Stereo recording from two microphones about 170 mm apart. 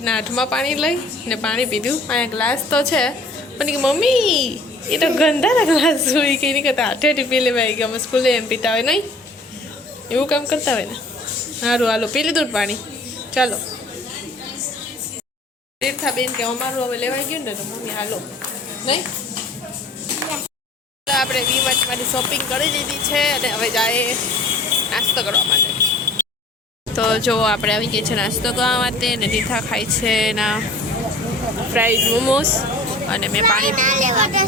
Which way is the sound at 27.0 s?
Centre (ahead or behind).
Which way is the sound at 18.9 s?
30° left (ahead or behind).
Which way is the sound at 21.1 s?
Centre (ahead or behind).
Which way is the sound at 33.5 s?
55° right (ahead or behind).